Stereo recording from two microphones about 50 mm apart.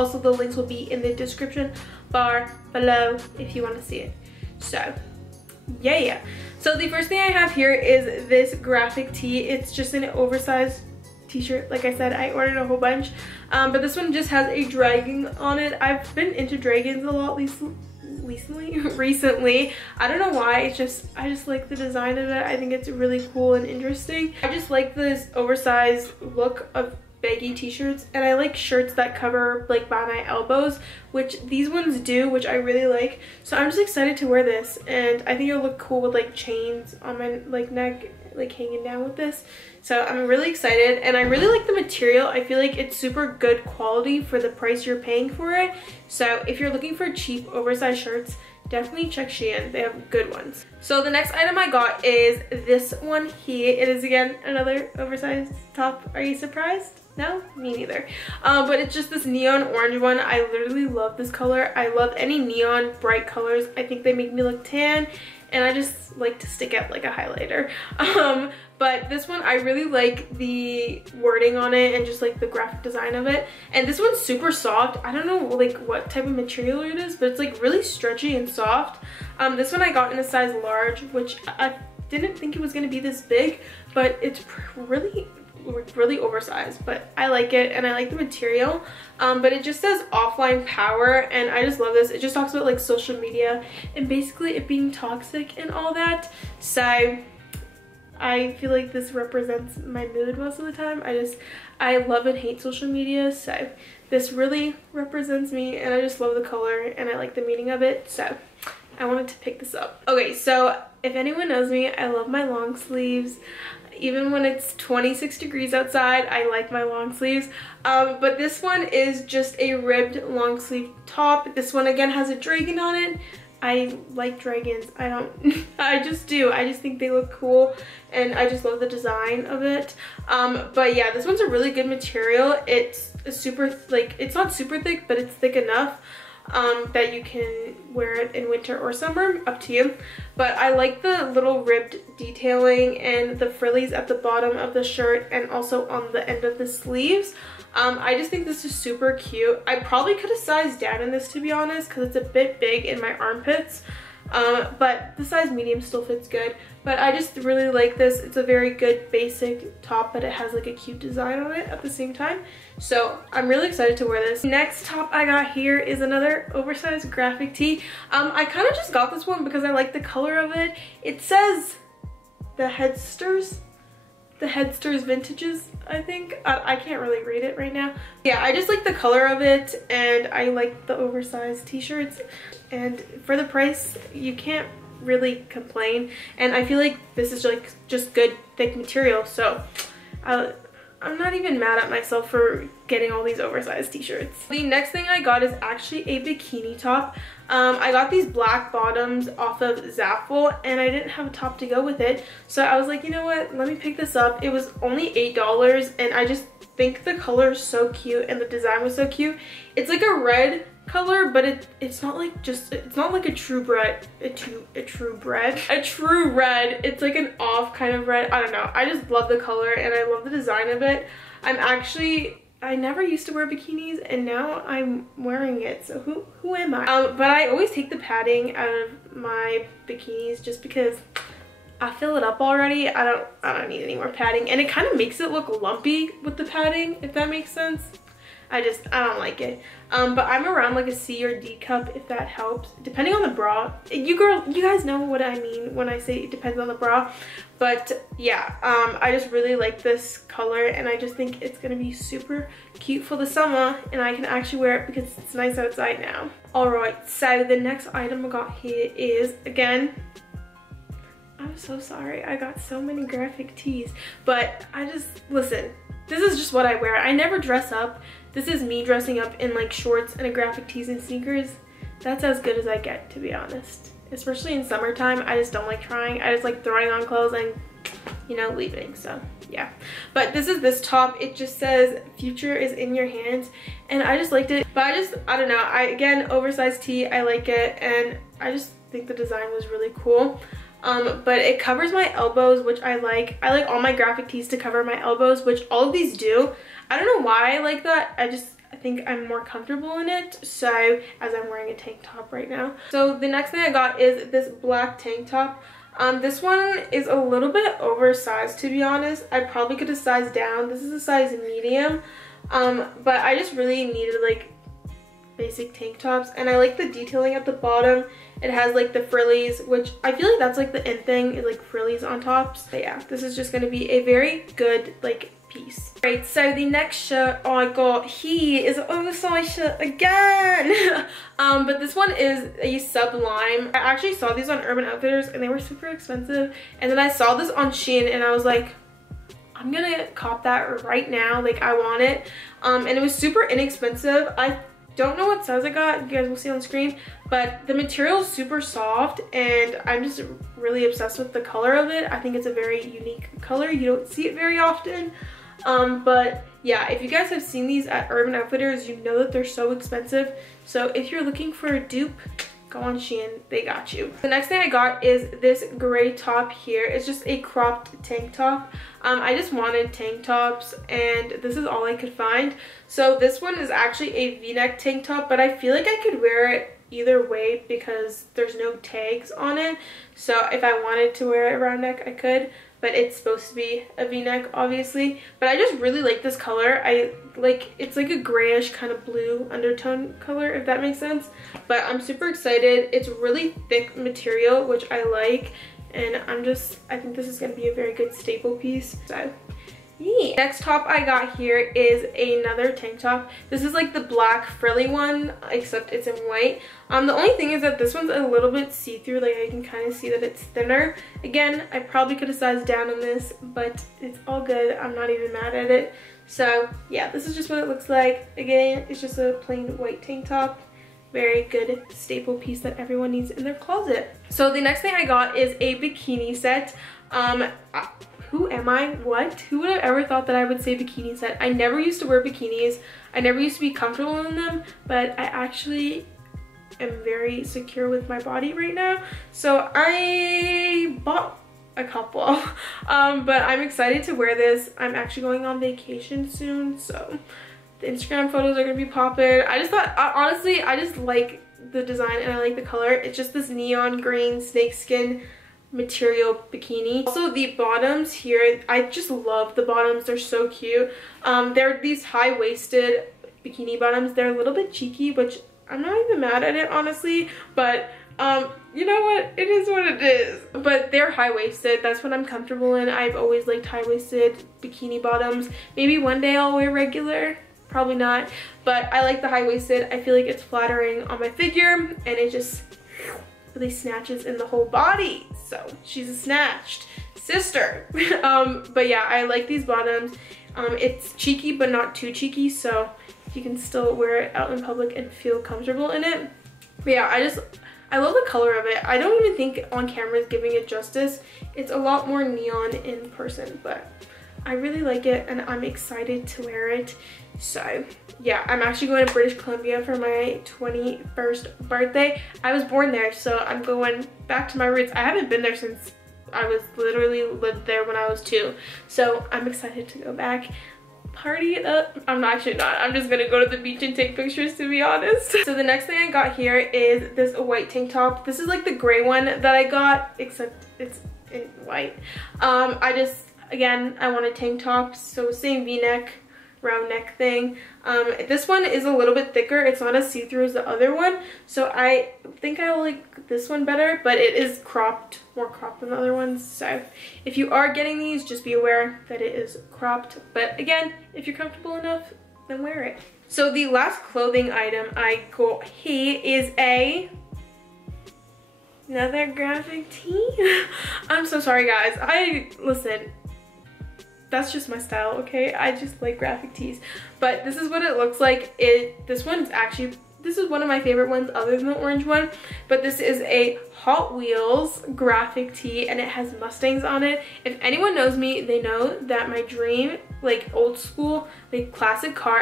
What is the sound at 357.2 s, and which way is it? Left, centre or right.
Speech, right.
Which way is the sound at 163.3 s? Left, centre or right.
Centre.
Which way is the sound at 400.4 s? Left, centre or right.
Centre.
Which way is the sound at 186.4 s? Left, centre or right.
Centre.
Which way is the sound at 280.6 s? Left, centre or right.
Right.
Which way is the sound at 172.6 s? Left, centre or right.
Centre.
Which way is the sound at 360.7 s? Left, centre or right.
Right.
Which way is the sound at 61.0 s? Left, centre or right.
Centre.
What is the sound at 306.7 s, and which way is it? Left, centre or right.
Speech, centre.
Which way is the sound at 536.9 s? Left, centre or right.
Centre.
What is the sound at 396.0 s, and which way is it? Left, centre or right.
A woman's voice, centre.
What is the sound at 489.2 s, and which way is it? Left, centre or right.
A woman's voice, right.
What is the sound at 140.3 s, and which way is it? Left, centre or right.
A woman's voice, centre.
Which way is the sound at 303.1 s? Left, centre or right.
Centre.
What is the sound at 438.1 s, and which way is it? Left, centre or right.
A woman's voice, centre.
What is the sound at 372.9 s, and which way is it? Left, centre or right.
A woman's voice, right.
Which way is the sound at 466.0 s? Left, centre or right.
Centre.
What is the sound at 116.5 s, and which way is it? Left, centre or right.
A woman's voice, centre.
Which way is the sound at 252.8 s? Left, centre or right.
Centre.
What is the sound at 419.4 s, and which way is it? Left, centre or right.
A woman's voice, centre.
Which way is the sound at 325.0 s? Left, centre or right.
Centre.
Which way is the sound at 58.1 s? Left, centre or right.
Centre.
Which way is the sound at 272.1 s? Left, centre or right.
Centre.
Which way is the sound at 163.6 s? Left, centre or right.
Right.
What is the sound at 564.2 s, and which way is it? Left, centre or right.
A woman's voice, centre.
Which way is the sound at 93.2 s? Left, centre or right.
Centre.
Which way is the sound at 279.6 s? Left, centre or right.
Centre.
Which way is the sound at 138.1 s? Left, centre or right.
Centre.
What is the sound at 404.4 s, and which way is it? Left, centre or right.
A woman's voice, right.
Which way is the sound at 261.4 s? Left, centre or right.
Centre.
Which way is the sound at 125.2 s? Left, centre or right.
Centre.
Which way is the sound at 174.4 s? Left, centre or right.
Centre.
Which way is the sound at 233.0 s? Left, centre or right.
Centre.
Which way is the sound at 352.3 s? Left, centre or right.
Centre.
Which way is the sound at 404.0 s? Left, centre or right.
Centre.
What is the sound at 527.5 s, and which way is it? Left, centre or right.
Speech, centre.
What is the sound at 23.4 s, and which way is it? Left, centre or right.
A woman's voice, centre.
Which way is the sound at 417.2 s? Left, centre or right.
Right.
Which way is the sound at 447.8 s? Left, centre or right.
Centre.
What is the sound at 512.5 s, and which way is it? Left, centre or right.
Speech, centre.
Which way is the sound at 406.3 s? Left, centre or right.
Centre.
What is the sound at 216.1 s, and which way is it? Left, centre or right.
Speech, centre.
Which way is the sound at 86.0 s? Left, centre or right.
Centre.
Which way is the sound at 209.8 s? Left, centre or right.
Centre.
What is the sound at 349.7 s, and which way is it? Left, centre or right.
Speech, centre.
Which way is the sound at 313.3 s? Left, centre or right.
Right.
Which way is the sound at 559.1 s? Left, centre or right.
Centre.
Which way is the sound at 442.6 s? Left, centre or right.
Centre.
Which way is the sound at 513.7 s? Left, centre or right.
Centre.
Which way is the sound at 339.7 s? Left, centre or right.
Centre.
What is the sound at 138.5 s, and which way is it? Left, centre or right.
Speech, centre.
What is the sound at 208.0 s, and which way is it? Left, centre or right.
Speech, centre.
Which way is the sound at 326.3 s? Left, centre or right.
Centre.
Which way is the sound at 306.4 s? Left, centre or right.
Right.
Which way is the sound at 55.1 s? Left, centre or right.
Centre.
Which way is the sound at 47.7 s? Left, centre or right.
Centre.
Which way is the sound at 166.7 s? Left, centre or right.
Right.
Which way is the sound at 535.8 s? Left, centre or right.
Centre.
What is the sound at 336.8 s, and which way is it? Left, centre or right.
A woman's voice, centre.